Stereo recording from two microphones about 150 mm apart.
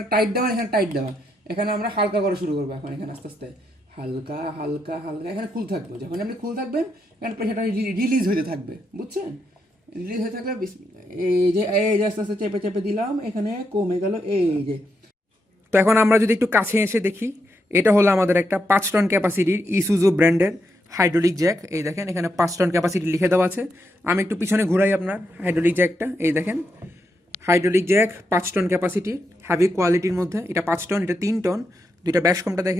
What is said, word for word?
Tight দেওয়া, এখানে tight দেওয়া। এখানে আমরা হালকা করা শুরু করবো এখন, এখানে আস্তে আস্তে হালকা হালকা হালকা এখানে খুল থাকবে। যখন আপনি খুল থাকবেন এখানে প্রেশারটা রিলিজ হতে থাকবে, বুঝছেন? রিলিজ হয়ে থাকলে এই যে এই যে আস্তে আস্তে চেপে চেপে দিলাম, এখানে কমে গেল এই যে। তো এখন আমরা যদি একটু কাছে এসে দেখি, এটা হলো আমাদের একটা পাঁচ টন ক্যাপাসিটির ইসুজু ব্র্যান্ডের হাইড্রোলিক জ্যাক। এই দেখেন এখানে পাঁচ টন ক্যাপাসিটি লিখে দেওয়া আছে। আমি একটু পিছনে ঘুরাই আপনার হাইড্রোলিক জ্যাকটা। এই দেখেন হাইড্রোলিক জ্যাক পাঁচ টন ক্যাপাসিটি, হ্যাভি কোয়ালিটির মধ্যে। এটা পাঁচ টন, এটা তিন টন। দুইটা ব্যাস কমটা দেখেন।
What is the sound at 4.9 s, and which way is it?
Speech, 90° right.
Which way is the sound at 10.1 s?
75° right (ahead or behind).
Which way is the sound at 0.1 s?
85° right.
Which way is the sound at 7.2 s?
80° right.